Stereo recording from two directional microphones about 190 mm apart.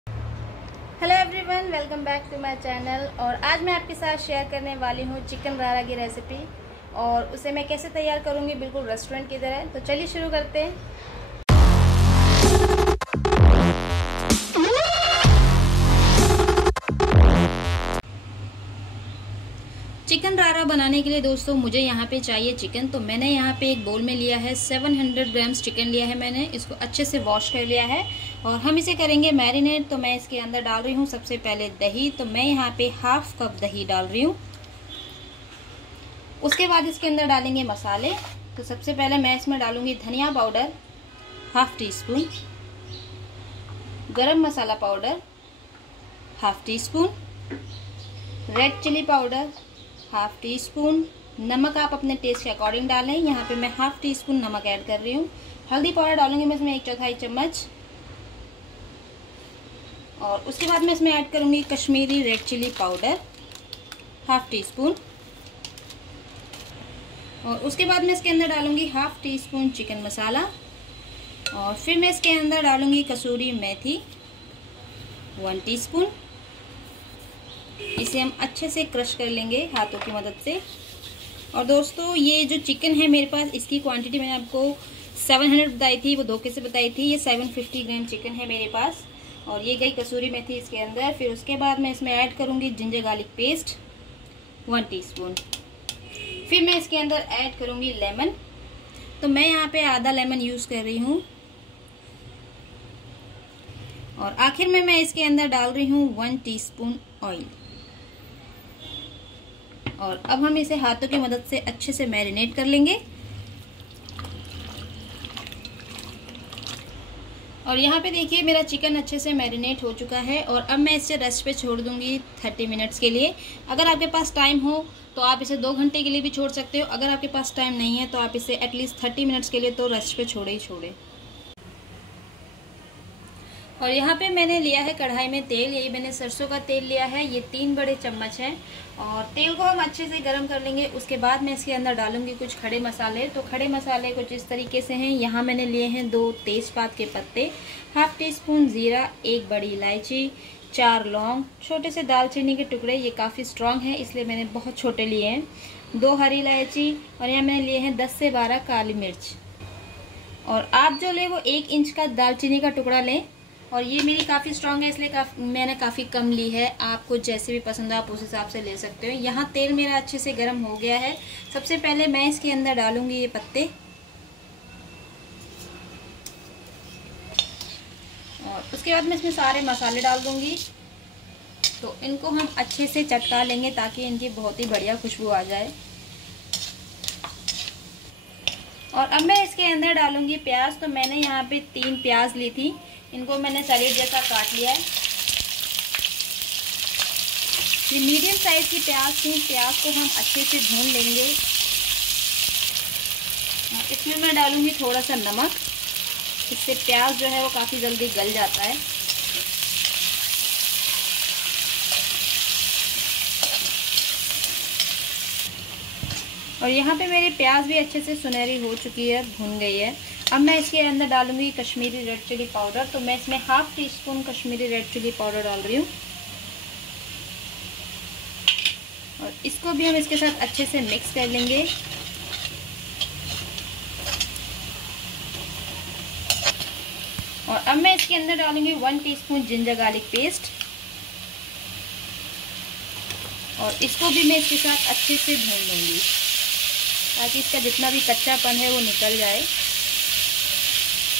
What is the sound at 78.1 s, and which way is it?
Speech, 50° left (ahead or behind).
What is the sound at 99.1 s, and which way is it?
A woman's voice, 55° left (ahead or behind).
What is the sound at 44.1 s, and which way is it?
A woman's voice, 45° left (ahead or behind).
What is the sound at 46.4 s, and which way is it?
Speech, 50° left (ahead or behind).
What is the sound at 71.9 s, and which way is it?
Speech, 50° left (ahead or behind).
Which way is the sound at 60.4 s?
50° left (ahead or behind).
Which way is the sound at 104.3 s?
50° left (ahead or behind).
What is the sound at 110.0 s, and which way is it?
A woman's voice, 50° left (ahead or behind).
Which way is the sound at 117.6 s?
50° left (ahead or behind).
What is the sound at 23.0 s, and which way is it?
A woman's voice, 50° left (ahead or behind).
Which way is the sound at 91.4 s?
50° left (ahead or behind).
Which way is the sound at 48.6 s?
45° left (ahead or behind).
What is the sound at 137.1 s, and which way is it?
A woman's voice, 65° left (ahead or behind).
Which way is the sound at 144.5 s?
55° left (ahead or behind).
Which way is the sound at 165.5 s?
55° left (ahead or behind).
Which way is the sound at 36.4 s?
45° left (ahead or behind).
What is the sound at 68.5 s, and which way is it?
A woman's voice, 55° left (ahead or behind).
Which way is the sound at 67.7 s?
55° left (ahead or behind).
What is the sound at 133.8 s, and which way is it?
A woman's voice, 50° left (ahead or behind).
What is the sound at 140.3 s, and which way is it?
A woman's voice, 65° left (ahead or behind).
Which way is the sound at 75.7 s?
55° left (ahead or behind).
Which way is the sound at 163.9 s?
65° left (ahead or behind).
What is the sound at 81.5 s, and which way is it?
Speech, 50° left (ahead or behind).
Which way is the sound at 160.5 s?
50° left (ahead or behind).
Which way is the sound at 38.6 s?
40° left (ahead or behind).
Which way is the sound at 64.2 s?
45° left (ahead or behind).